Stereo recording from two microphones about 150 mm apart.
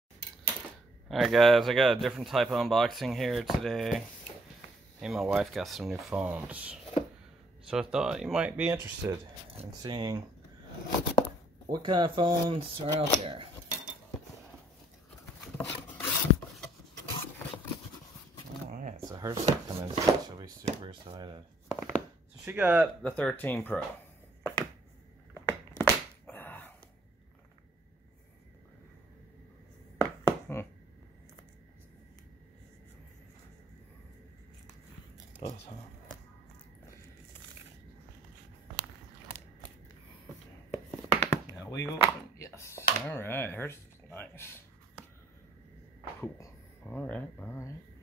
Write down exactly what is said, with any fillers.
Alright guys, I got a different type of unboxing here today. Me and my wife got some new phones. So I thought you might be interested in seeing what kind of phones are out there. Oh yeah, so her stuff coming in, so she'll be super excited. So she got the thirteen Pro. Hmm. Those, huh? Now we open. Yes. All right. Hers is nice. Cool. All right. All right.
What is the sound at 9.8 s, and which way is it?
Speech, 30° right (ahead or behind).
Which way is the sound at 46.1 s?
15° left (ahead or behind).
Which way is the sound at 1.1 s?
Centre (ahead or behind).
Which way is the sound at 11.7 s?
30° right (ahead or behind).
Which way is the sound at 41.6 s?
20° left (ahead or behind).